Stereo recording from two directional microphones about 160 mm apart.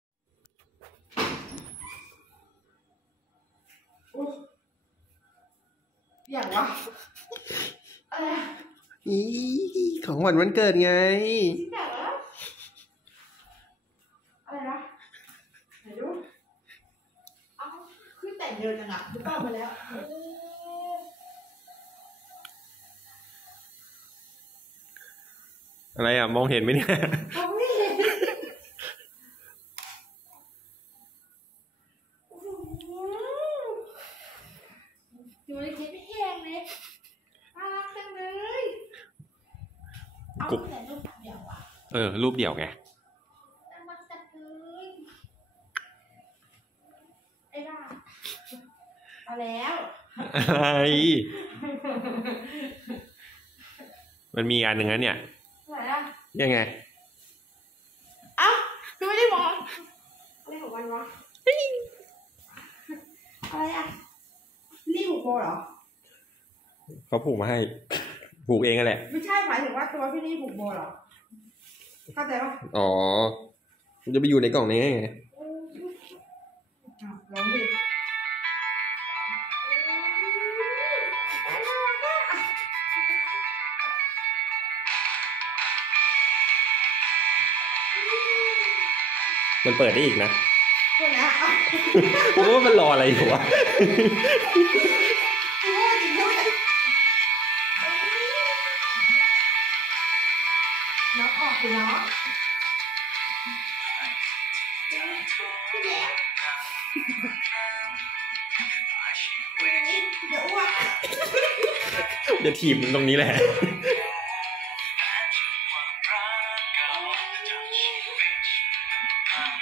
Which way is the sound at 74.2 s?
10° left (ahead or behind).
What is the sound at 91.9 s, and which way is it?
Speech, 5° left (ahead or behind).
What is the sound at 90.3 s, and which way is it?
Music, 10° left (ahead or behind).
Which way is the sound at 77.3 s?
5° left (ahead or behind).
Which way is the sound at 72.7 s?
5° left (ahead or behind).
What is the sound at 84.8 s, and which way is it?
Music, 5° left (ahead or behind).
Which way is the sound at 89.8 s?
10° right (ahead or behind).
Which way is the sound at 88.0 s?
10° left (ahead or behind).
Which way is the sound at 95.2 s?
5° left (ahead or behind).